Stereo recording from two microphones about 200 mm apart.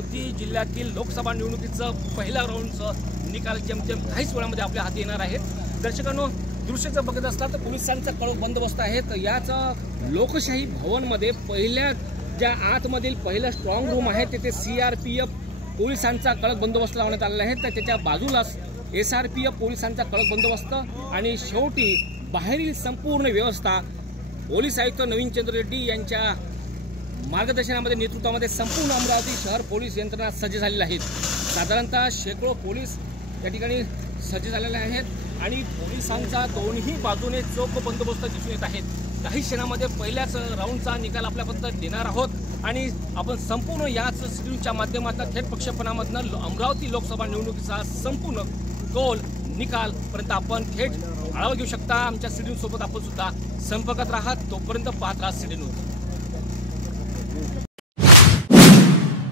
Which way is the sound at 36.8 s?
10° right (ahead or behind).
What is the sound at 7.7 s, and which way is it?
Speech, 40° right (ahead or behind).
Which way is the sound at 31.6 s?
55° right (ahead or behind).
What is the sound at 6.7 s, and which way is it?
Speech, 10° right (ahead or behind).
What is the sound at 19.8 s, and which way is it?
Speech, 55° right (ahead or behind).